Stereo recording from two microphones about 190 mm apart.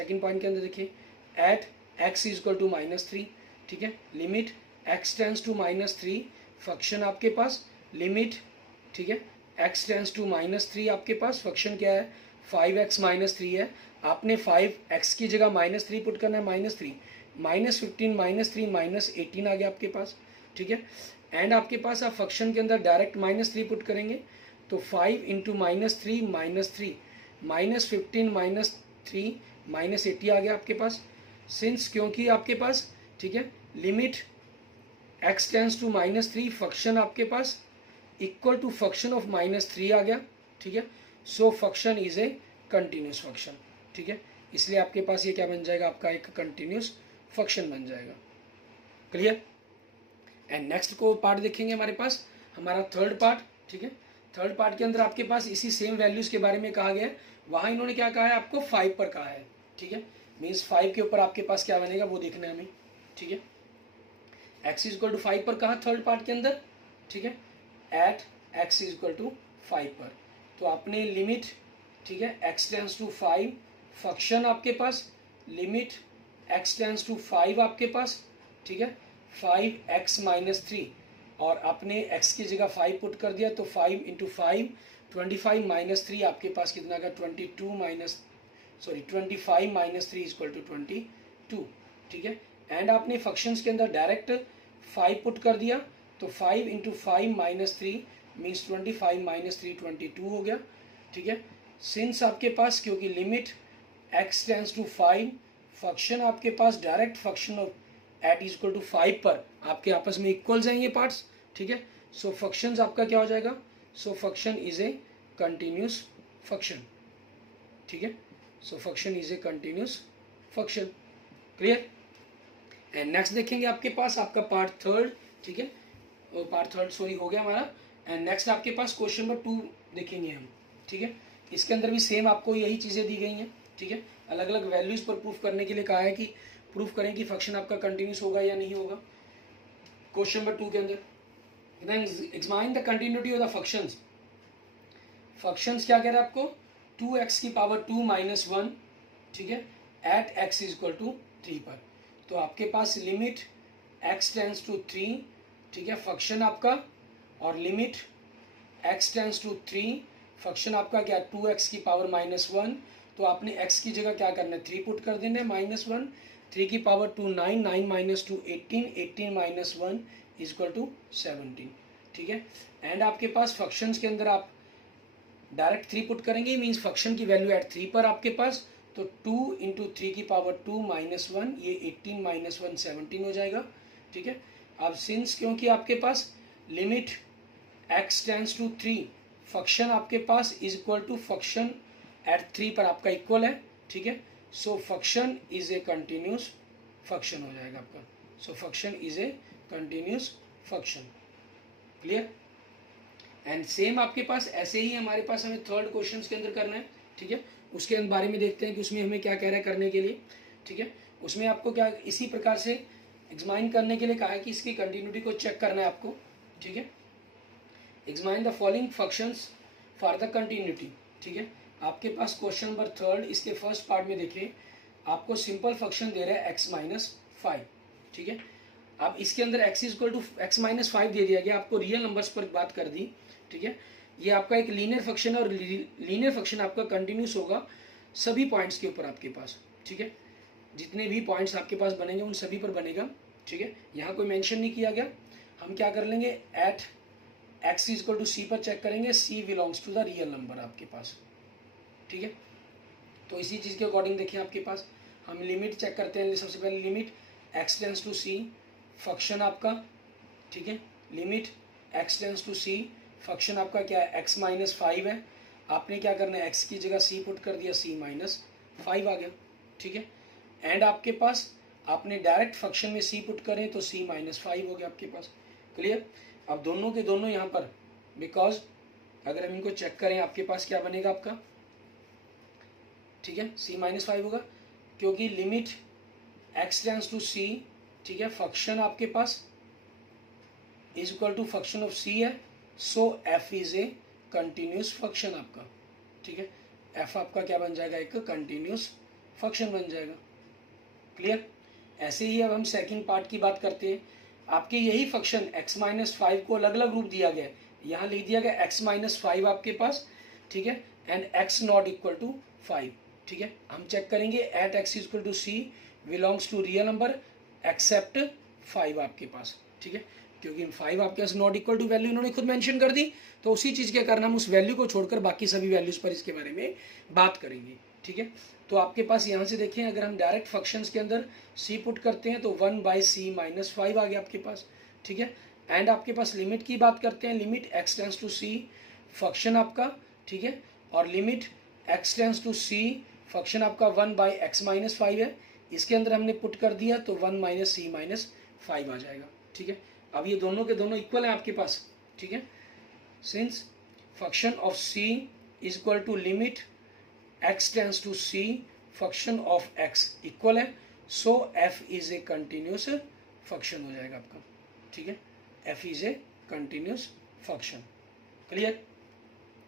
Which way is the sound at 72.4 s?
60° right (ahead or behind).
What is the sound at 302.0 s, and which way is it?
Speech, 60° right (ahead or behind).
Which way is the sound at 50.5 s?
45° right (ahead or behind).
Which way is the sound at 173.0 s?
55° right (ahead or behind).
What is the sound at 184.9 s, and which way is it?
Speech, 55° right (ahead or behind).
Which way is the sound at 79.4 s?
55° right (ahead or behind).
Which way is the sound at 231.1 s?
65° right (ahead or behind).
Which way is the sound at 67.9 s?
60° right (ahead or behind).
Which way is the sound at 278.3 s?
60° right (ahead or behind).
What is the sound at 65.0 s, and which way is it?
Speech, 60° right (ahead or behind).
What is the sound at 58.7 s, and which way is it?
Speech, 65° right (ahead or behind).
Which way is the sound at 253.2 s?
55° right (ahead or behind).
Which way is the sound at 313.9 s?
60° right (ahead or behind).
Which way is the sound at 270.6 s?
55° right (ahead or behind).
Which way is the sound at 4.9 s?
65° right (ahead or behind).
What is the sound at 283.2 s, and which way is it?
Speech, 60° right (ahead or behind).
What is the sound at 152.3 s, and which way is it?
Speech, 60° right (ahead or behind).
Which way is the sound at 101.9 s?
55° right (ahead or behind).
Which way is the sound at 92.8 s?
55° right (ahead or behind).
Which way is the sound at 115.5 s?
60° right (ahead or behind).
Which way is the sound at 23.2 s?
65° right (ahead or behind).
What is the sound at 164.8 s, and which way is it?
Speech, 60° right (ahead or behind).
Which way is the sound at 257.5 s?
60° right (ahead or behind).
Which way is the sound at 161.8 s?
60° right (ahead or behind).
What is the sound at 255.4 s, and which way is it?
Speech, 60° right (ahead or behind).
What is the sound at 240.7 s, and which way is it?
Speech, 60° right (ahead or behind).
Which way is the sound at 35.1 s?
65° right (ahead or behind).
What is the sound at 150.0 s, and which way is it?
Speech, 60° right (ahead or behind).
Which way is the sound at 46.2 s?
60° right (ahead or behind).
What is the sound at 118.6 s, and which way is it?
Speech, 60° right (ahead or behind).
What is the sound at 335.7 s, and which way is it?
Speech, 60° right (ahead or behind).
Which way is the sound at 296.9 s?
55° right (ahead or behind).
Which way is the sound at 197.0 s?
55° right (ahead or behind).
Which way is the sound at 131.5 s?
60° right (ahead or behind).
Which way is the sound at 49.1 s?
65° right (ahead or behind).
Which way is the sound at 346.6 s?
55° right (ahead or behind).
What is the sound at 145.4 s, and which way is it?
Speech, 60° right (ahead or behind).